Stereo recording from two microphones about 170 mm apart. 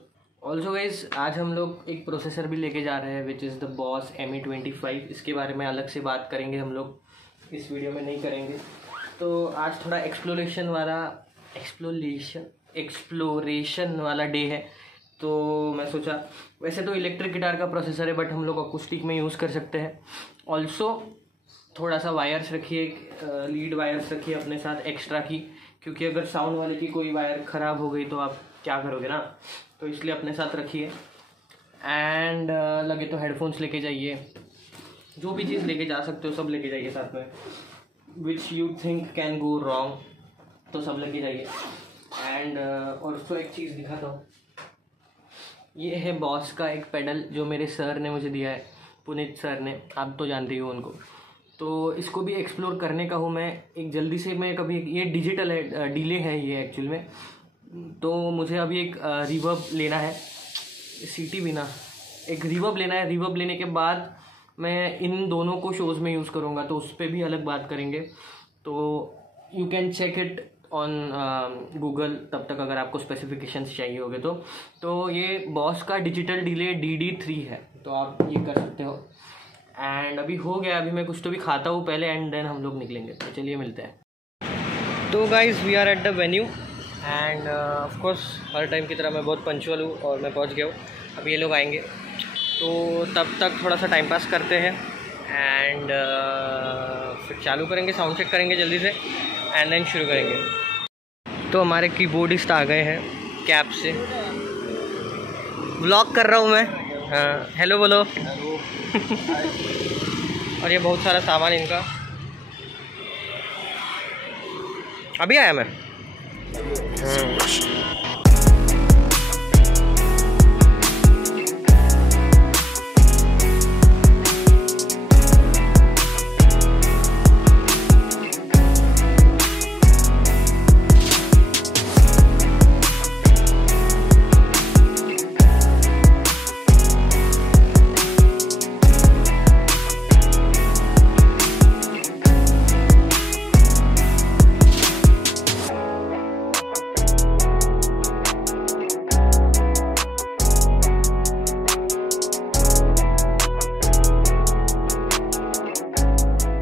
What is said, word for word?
Also guys आज हम लोग एक प्रोसेसर भी लेके जा रहे हैं which is the boss M E twenty five. इसके बारे में अलग से बात करेंगे हम लोग, इस वीडियो में नहीं करेंगे। तो आज थोड़ा एक्सप्लोरेशन वाला एक्सप्लोरेशन एक्सप्लोरेशन वाला डे है। तो मैं सोचा वैसे तो इलेक्ट्रिक गिटार का प्रोसेसर है बट हम लोग अकूस्टिक में यूज़ कर सकते हैं। ऑल्सो थोड़ा सा वायर्स रखिए, लीड वायर्स रखिए अपने साथ एक्स्ट्रा की, क्योंकि अगर साउंड वाले की कोई वायर ख़राब हो गई तो आप क्या करोगे ना, तो इसलिए अपने साथ रखिए। एंड uh, लगे तो हेडफोन्स लेके जाइए, जो भी चीज़ लेके जा सकते हो सब लेके जाइए साथ में, which you think can go wrong तो सब लेके जाइए। एंड uh, और उसको एक चीज़ दिखाता हूँ, ये है बॉस का एक पेडल जो मेरे सर ने मुझे दिया है, पुनीत सर ने, आप तो जानते हो उनको। तो इसको भी एक्सप्लोर करने का हूँ मैं एक जल्दी से। मैं कभी ये डिजिटल है, डिले है ये एक्चुअल में, तो मुझे अभी एक रिवर्ब लेना है, सीटी भी ना, एक रिवर्ब लेना है। रिवर्ब लेने के बाद मैं इन दोनों को शोज़ में यूज़ करूँगा, तो उस पर भी अलग बात करेंगे। तो you can check it on Google तब तक, अगर आपको स्पेसिफिकेशंस चाहिए होगे तो। तो ये बॉस का digital delay D D three है, तो आप ये कर सकते हो। एंड अभी हो गया, अभी मैं कुछ तो भी खाता हूँ पहले एंड देन हम लोग निकलेंगे। तो चलिए मिलते हैं। तो guys we are at the venue end of course her time की तरह मैं बहुत पंचुअल हूँ और मैं पहुँच गया हूँ। अब ये लोग आएंगे तो तब तक थोड़ा सा टाइम पास करते हैं एंड uh, फिर चालू करेंगे, साउंड चेक करेंगे जल्दी से एंड देन शुरू करेंगे। तो हमारे कीबोर्डिस्ट आ गए हैं कैब से। व्लॉग कर रहा हूँ मैं, हाँ हेलो बोलो। और ये बहुत सारा सामान इनका, अभी आया मैं।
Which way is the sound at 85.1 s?
5° right (ahead or behind).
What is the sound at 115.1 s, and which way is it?
Speech, 10° right (ahead or behind).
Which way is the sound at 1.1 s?
10° left (ahead or behind).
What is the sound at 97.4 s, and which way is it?
Speech, 5° right (ahead or behind).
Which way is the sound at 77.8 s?
30° right (ahead or behind).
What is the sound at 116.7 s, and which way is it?
Speech, centre (ahead or behind).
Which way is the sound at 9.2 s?
15° right (ahead or behind).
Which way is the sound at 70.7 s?
5° right (ahead or behind).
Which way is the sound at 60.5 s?
20° right (ahead or behind).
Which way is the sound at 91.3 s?
5° right (ahead or behind).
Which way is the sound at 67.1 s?
5° right (ahead or behind).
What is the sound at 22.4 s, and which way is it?
A man's voice, 5° right (ahead or behind).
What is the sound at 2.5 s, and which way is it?
Speech, centre (ahead or behind).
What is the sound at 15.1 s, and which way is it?
Speech, 10° right (ahead or behind).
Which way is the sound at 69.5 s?
35° right (ahead or behind).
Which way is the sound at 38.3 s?
20° right (ahead or behind).